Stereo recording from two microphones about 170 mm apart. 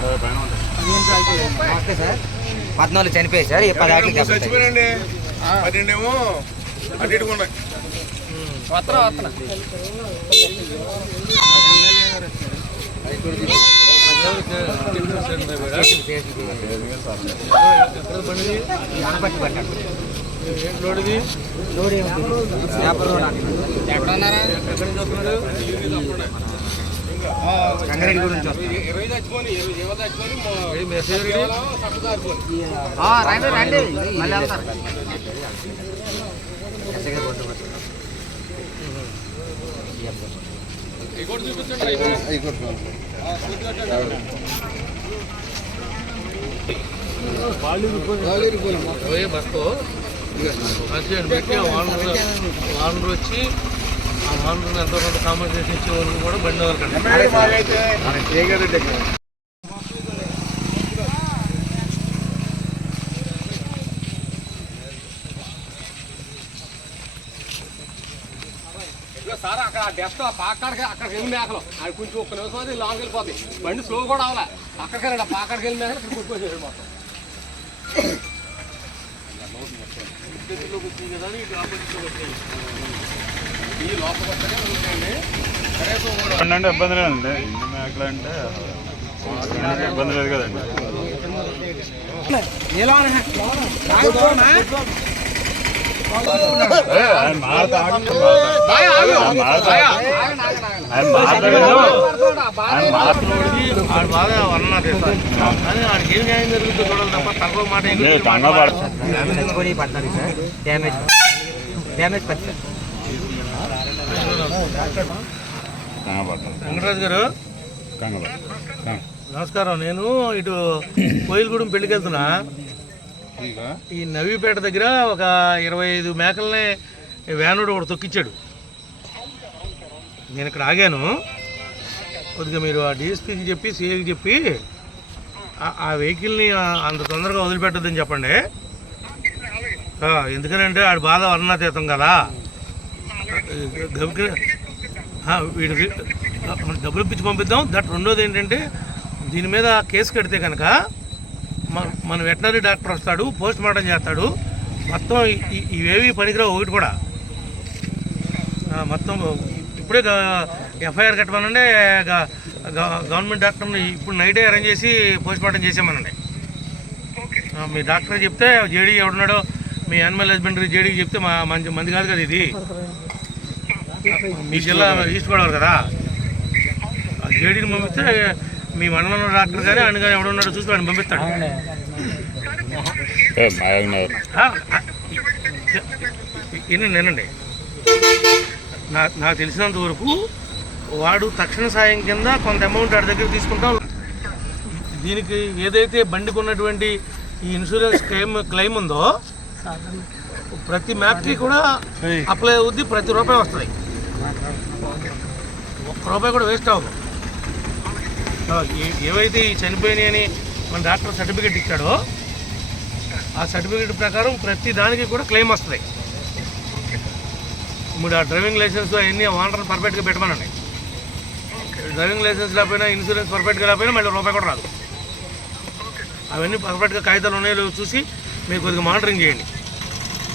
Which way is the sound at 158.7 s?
5° left (ahead or behind).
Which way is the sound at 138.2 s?
10° left (ahead or behind).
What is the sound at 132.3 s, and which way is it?
Speech, 20° left (ahead or behind).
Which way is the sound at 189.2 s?
10° left (ahead or behind).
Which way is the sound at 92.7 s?
40° right (ahead or behind).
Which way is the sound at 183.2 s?
60° left (ahead or behind).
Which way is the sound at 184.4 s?
5° left (ahead or behind).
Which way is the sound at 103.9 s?
20° left (ahead or behind).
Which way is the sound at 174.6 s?
15° left (ahead or behind).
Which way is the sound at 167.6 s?
15° left (ahead or behind).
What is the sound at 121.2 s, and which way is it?
Speech, 15° left (ahead or behind).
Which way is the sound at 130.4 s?
15° left (ahead or behind).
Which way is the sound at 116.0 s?
30° left (ahead or behind).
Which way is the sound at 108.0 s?
35° left (ahead or behind).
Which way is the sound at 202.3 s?
5° left (ahead or behind).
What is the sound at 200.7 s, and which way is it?
Speech, 10° left (ahead or behind).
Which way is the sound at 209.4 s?
10° left (ahead or behind).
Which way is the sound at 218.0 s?
10° left (ahead or behind).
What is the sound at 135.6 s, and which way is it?
Speech, 15° left (ahead or behind).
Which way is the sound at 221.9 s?
20° left (ahead or behind).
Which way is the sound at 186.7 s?
15° left (ahead or behind).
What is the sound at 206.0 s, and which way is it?
Speech, 5° left (ahead or behind).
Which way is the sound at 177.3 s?
10° left (ahead or behind).